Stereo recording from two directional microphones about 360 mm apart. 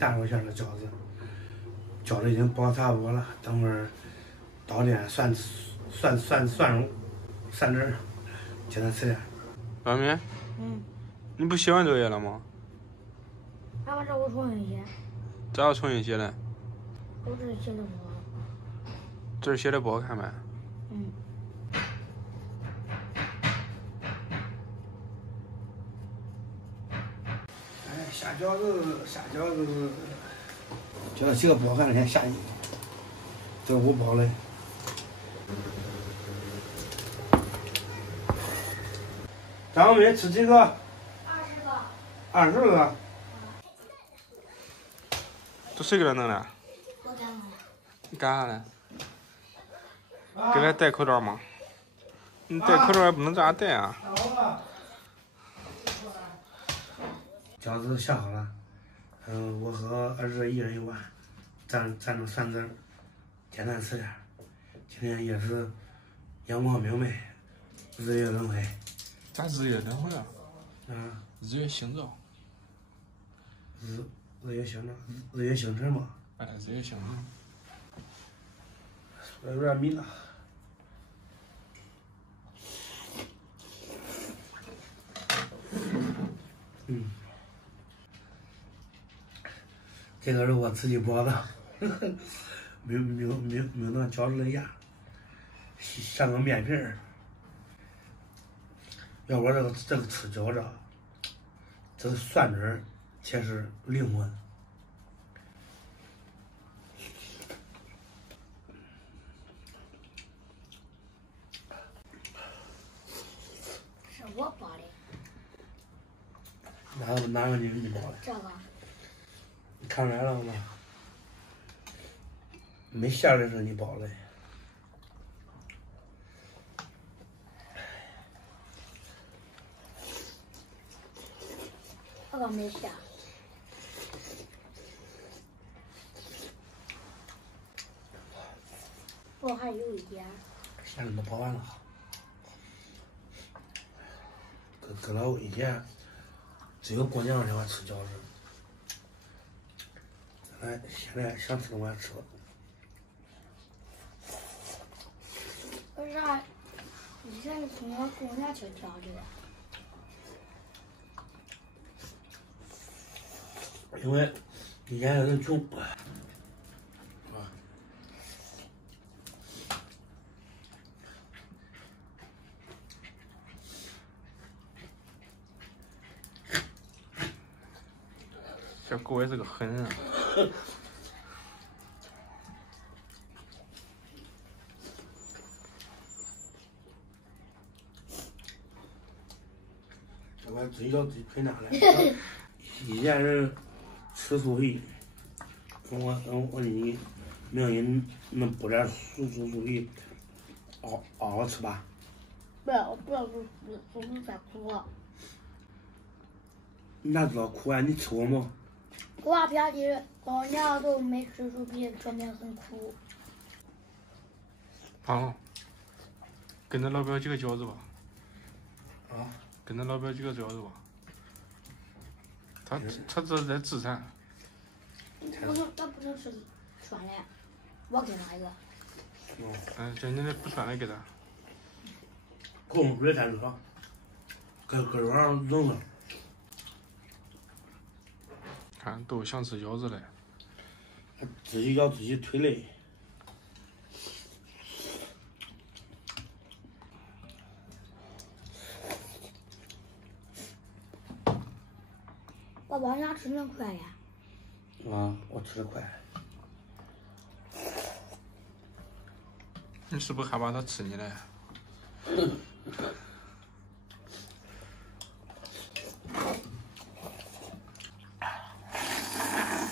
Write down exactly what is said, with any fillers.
蛋味馅的饺子，饺子已经包差不多了，等会儿倒点蒜蒜蒜蒜蓉、蒜汁，简单吃点。小明，嗯，你不写完作业了吗？爸爸让我重新写。咋要重新写呢？我这写的不好。这写的不好看呗？嗯。哎，下饺子，下饺子，饺子写个不好看的，先下一。这我包的。张伟吃几个？二十个。二十个。都谁给他弄的？我干了。你干啥呢？给他戴口罩吗？你戴口罩也不能这样戴啊。饺子下好了，嗯，我和儿子一人一碗，蘸蘸着蒜汁，简单吃点。今天也是阳光明媚，日月轮回。咋日月轮回啊？啊，日月星照。日日月星照，日月星辰嘛。哎，日月星辰。有点米了。嗯，这个是我自己包的，没有没有没有没有那饺子的样，像个面皮儿。要我这个这个吃饺子，这个蒜汁才是灵魂。是我包的。哪个哪个你你包的？这个。你看出来了吗？没馅的是你包的。这个没馅。我还有一点。馅子都包完了。搁搁到以前，只有过年才会吃饺子。哎，现在想吃我也吃了。为啥以前从小过年吃饺子的？因为以前有人穷，啊，这狗也是个狠人啊！这玩意自己要自己推拿来。以前人吃素肥，我我我你明人能补点素素素肥，熬熬吃吧。不要不要素素素太苦了。你哪知道苦啊？你吃过吗？我表弟老娘都没吃素皮，说明很苦。好，跟着老表几个饺子吧。啊？跟着老表几个饺子吧。他他这是在自残。不能，他不能吃酸的，我给他一个。哦。嗯，叫你那不酸的给他。给我们别单吃，搁搁桌上扔了。看，都想吃饺子嘞。自己要自己推累。爸爸，你吃那快呀？啊，我吃的快。你是不是害怕他吃你嘞？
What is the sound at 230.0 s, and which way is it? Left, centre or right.
Speech, centre.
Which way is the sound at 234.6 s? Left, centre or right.
Left.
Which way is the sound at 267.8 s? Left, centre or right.
Centre.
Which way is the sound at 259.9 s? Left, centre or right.
Centre.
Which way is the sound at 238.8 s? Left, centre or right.
Centre.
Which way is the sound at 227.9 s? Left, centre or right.
Left.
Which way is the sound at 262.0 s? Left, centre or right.
Centre.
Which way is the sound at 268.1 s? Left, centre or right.
Centre.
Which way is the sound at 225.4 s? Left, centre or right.
Left.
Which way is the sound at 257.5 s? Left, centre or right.
Centre.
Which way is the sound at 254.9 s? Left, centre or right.
Centre.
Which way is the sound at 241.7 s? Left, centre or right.
Left.